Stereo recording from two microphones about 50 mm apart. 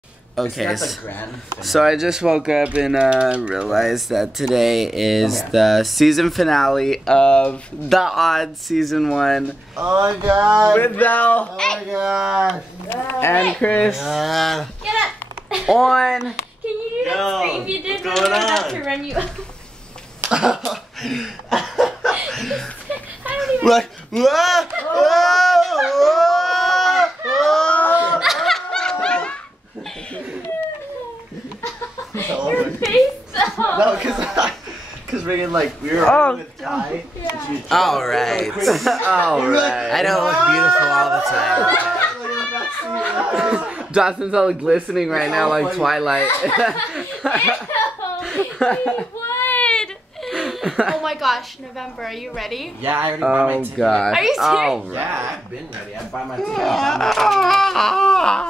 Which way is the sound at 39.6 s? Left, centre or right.
Centre.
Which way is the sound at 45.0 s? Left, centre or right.
Centre.